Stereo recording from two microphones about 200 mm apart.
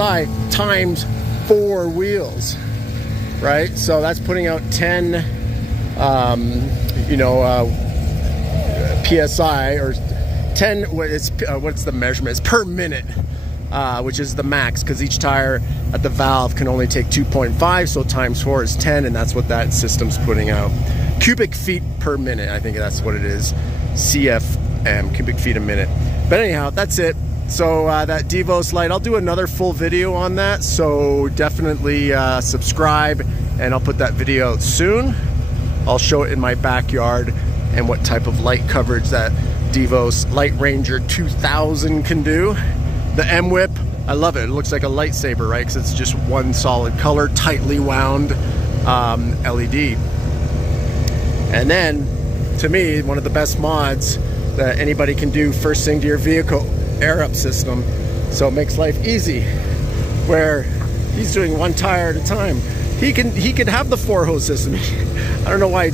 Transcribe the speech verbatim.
times four wheels, right? So that's putting out ten, um, you know, uh, P S I, or ten, what it's, uh, what's the measurement? It's per minute, uh, which is the max, because each tire at the valve can only take two point five, so times four is ten, and that's what that system's putting out. Cubic feet per minute, I think that's what it is. C F M, cubic feet a minute. But anyhow, that's it. So uh, that Devos light, I'll do another full video on that, so definitely uh, subscribe, and I'll put that video out soon. I'll show it in my backyard and what type of light coverage that Devos Light Ranger two thousand can do. The M-Whip, I love it. It looks like a lightsaber, right? Because it's just one solid color, tightly wound um, L E D. And then, to me, one of the best mods that anybody can do first thing to your vehicle, air up system, so it makes life easy, where he's doing one tire at a time. He can he could have the four hose system. I don't know why he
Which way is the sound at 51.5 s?
5° left (ahead or behind).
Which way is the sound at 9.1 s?
5° right (ahead or behind).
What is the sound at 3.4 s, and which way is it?
Speech, centre (ahead or behind).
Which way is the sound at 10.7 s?
5° left (ahead or behind).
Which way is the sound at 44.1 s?
5° left (ahead or behind).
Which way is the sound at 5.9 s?
25° right (ahead or behind).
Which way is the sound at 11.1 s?
15° left (ahead or behind).